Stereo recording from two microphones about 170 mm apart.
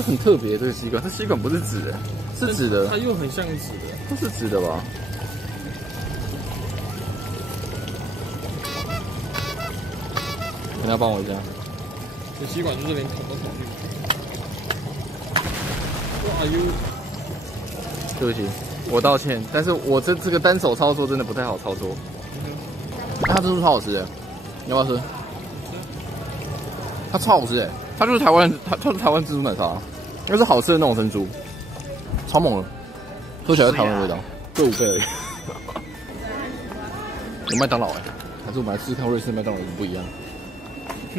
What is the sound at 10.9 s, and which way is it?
Speech, 35° right (ahead or behind).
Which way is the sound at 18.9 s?
15° right (ahead or behind).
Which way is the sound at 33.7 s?
Centre (ahead or behind).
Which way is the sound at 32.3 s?
15° right (ahead or behind).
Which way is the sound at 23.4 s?
20° right (ahead or behind).